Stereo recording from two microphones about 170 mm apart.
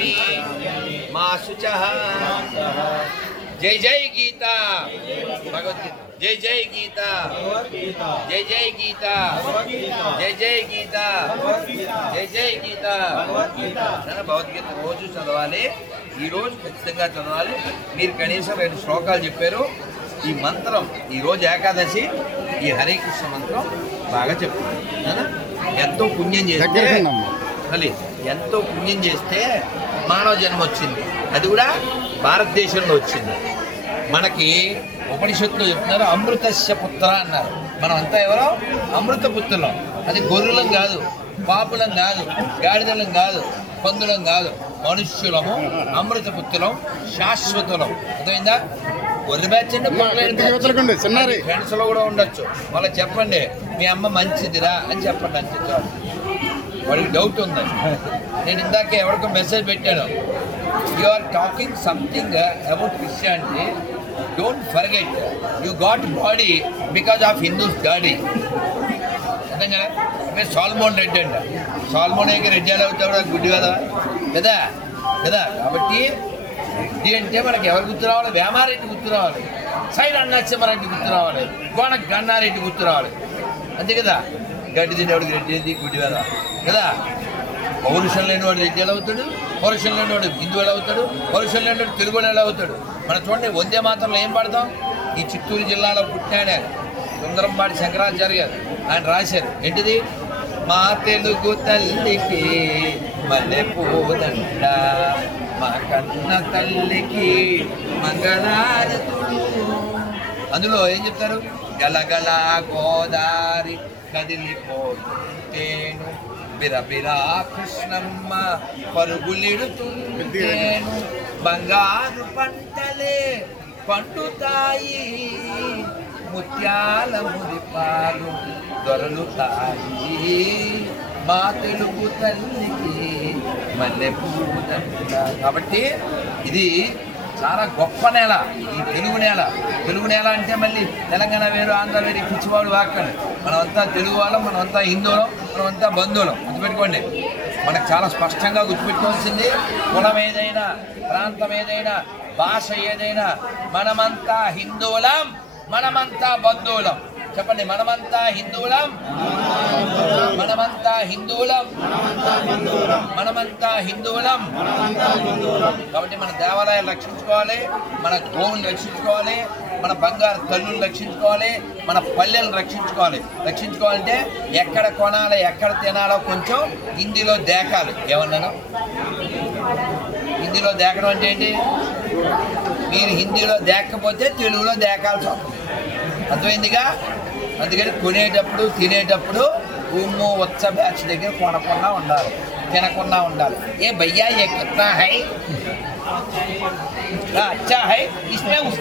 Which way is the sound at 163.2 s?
20° right (ahead or behind).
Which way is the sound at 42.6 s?
20° right (ahead or behind).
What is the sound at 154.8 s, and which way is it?
A man's voice, 25° right (ahead or behind).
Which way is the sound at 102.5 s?
60° right (ahead or behind).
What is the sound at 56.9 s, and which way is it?
A man's voice, 25° right (ahead or behind).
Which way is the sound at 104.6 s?
20° right (ahead or behind).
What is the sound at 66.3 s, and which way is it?
A man's voice, 25° right (ahead or behind).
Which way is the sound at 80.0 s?
20° right (ahead or behind).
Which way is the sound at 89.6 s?
20° right (ahead or behind).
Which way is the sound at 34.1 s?
30° right (ahead or behind).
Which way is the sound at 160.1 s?
25° right (ahead or behind).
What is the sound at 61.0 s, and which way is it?
A man's voice, 25° right (ahead or behind).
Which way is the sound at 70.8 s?
20° right (ahead or behind).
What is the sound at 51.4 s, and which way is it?
A man's voice, 20° right (ahead or behind).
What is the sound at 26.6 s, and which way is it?
Speech, 80° right.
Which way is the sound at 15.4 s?
15° right (ahead or behind).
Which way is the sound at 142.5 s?
15° right (ahead or behind).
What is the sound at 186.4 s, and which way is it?
A man's voice, 25° right (ahead or behind).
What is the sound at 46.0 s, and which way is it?
A man's voice, 25° right (ahead or behind).